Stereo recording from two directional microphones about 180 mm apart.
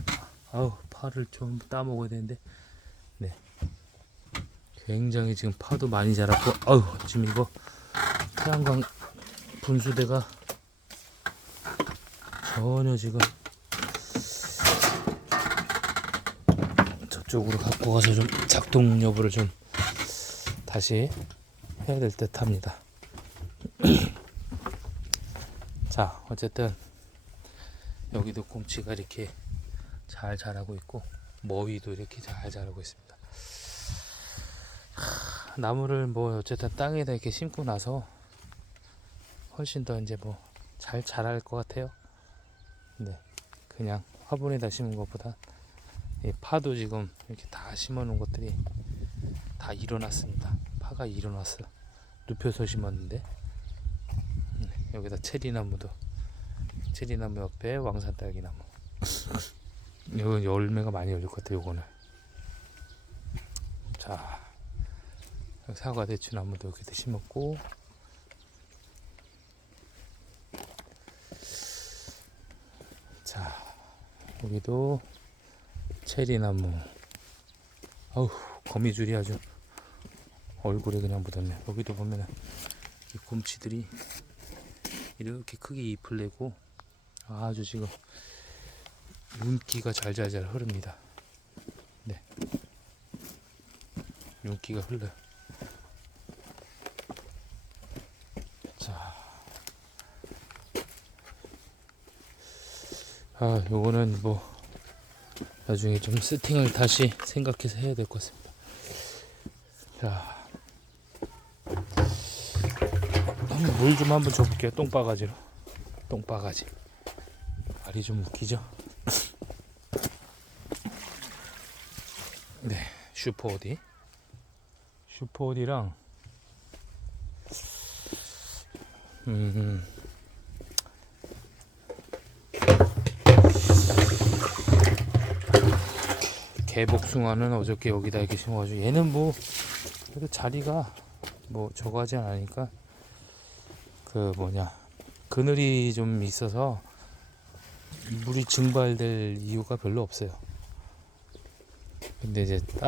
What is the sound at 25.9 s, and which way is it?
Speech, 15° right (ahead or behind).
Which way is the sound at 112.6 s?
Centre (ahead or behind).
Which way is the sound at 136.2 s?
20° right (ahead or behind).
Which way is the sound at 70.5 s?
45° left (ahead or behind).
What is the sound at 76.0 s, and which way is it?
Speech, 25° right (ahead or behind).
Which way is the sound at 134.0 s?
35° right (ahead or behind).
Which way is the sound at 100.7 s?
60° left (ahead or behind).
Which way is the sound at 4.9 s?
20° right (ahead or behind).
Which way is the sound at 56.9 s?
Centre (ahead or behind).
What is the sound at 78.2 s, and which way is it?
Speech, 20° right (ahead or behind).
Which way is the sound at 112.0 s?
25° right (ahead or behind).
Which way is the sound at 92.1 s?
5° right (ahead or behind).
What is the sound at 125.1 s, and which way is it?
Speech, 10° right (ahead or behind).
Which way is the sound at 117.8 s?
10° right (ahead or behind).